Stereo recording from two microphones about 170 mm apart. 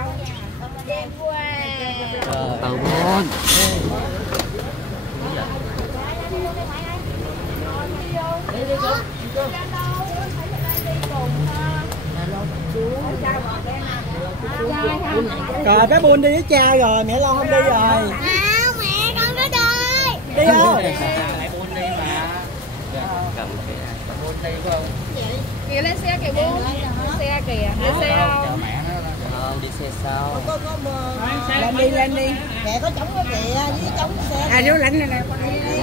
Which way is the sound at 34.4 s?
65° right (ahead or behind).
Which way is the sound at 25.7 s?
65° left (ahead or behind).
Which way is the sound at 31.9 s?
60° right (ahead or behind).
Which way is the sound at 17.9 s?
50° right (ahead or behind).